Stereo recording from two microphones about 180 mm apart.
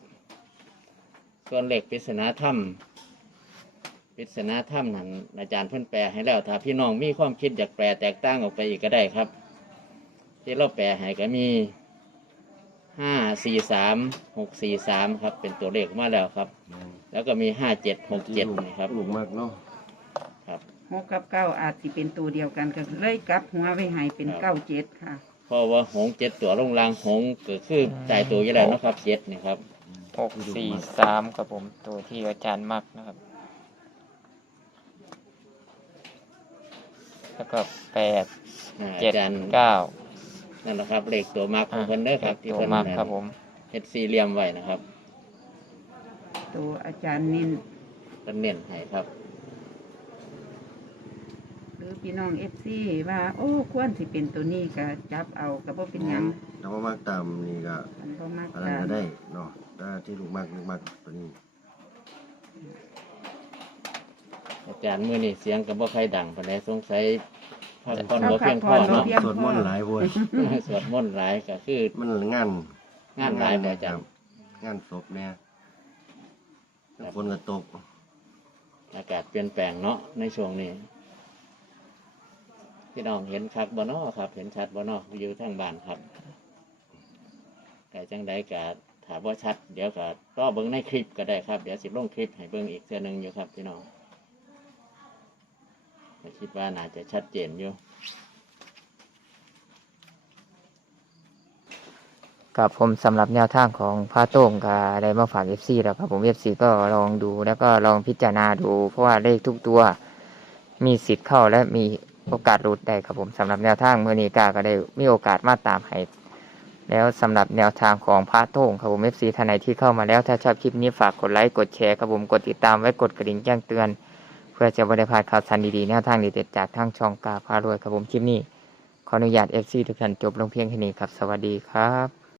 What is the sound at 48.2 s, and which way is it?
A man's voice, 20° right (ahead or behind).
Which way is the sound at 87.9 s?
40° right (ahead or behind).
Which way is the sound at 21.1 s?
70° right (ahead or behind).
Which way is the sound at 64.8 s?
35° right (ahead or behind).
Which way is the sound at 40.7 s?
40° right (ahead or behind).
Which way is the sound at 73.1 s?
35° right (ahead or behind).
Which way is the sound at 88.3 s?
40° right (ahead or behind).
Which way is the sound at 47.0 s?
70° right (ahead or behind).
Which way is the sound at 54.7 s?
60° right (ahead or behind).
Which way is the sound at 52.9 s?
60° right (ahead or behind).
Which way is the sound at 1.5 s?
40° right (ahead or behind).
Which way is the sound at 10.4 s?
45° right (ahead or behind).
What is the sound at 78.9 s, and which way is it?
Speech, 40° right (ahead or behind).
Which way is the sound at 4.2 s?
45° right (ahead or behind).